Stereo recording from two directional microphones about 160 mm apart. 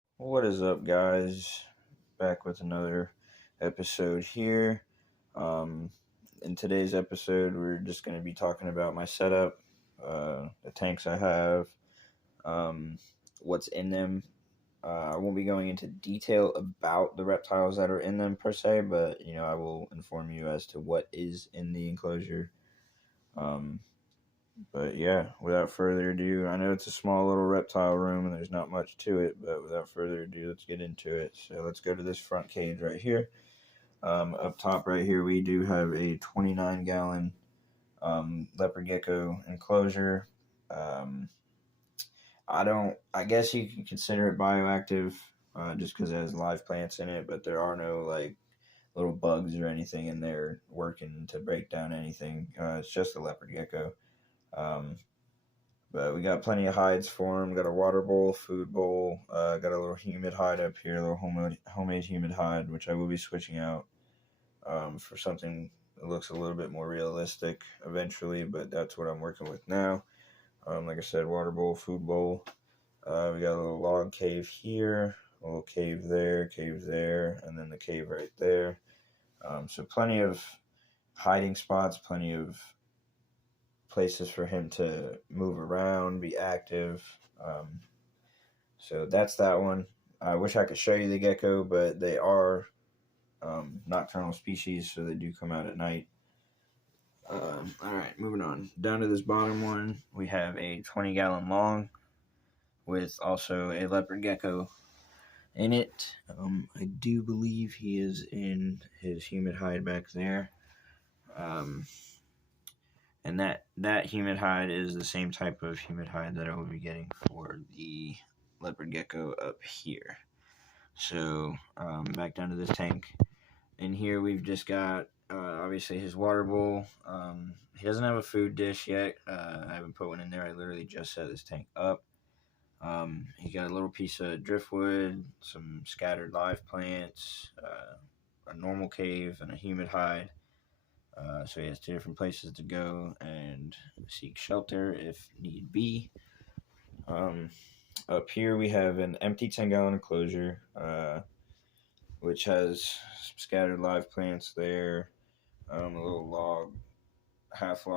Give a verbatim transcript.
What is up, guys? Back with another episode here. Um, in today's episode, we're just going to be talking about my setup, uh, the tanks I have, um, what's in them. Uh, I won't be going into detail about the reptiles that are in them per se, but, you know, I will inform you as to what is in the enclosure. Um, but yeah, without further ado, I know it's a small little reptile room and there's not much to it, but without further ado, let's get into it. So let's go to this front cage right here. Um, up top right here, we do have a twenty-nine gallon um, leopard gecko enclosure. Um, I don't, I guess you can consider it bioactive uh, just because it has live plants in it, but there are no like little bugs or anything in there working to break down anything. Uh, it's just a leopard gecko. Um, but we got plenty of hides for them. Got a water bowl, food bowl, uh, got a little humid hide up here, a little homemade, homemade humid hide, which I will be switching out, um, for something that looks a little bit more realistic eventually, but that's what I'm working with now. Um, like I said, water bowl, food bowl. Uh, we got a little log cave here, a little cave there, cave there, and then the cave right there. Um, so plenty of hiding spots, plenty of places for him to move around, be active. Um, so that's that one. I wish I could show you the gecko, but they are um, nocturnal species, so they do come out at night. Um, Alright, moving on. Down to this bottom one, we have a twenty gallon long with also a leopard gecko in it. Um, I do believe he is in his humid hide back there. Um... And that, that humid hide is the same type of humid hide that I will be getting for the leopard gecko up here. So, um, back down to this tank. In here we've just got, uh, obviously, his water bowl. Um, he doesn't have a food dish yet. Uh, I haven't put one in there. I literally just set this tank up. Um, he got a little piece of driftwood, some scattered live plants, uh, a normal cave, and a humid hide. Uh, so he has two different places to go and seek shelter if need be. Um, up here we have an empty ten gallon enclosure, uh, which has some scattered live plants there, um, a little log, half log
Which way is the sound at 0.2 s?
20° left (ahead or behind).